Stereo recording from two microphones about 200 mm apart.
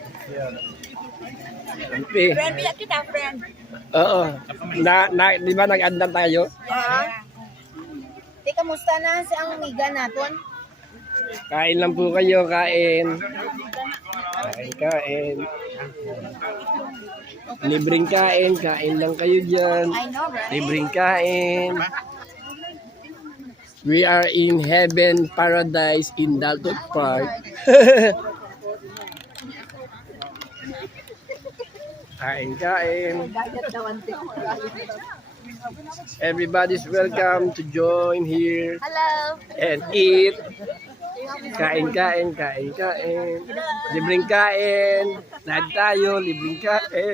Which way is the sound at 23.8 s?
20° left (ahead or behind).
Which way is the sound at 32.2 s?
10° left (ahead or behind).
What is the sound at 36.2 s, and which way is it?
Speech, 10° left (ahead or behind).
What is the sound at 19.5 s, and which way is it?
Speech, 25° right (ahead or behind).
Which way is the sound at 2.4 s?
5° right (ahead or behind).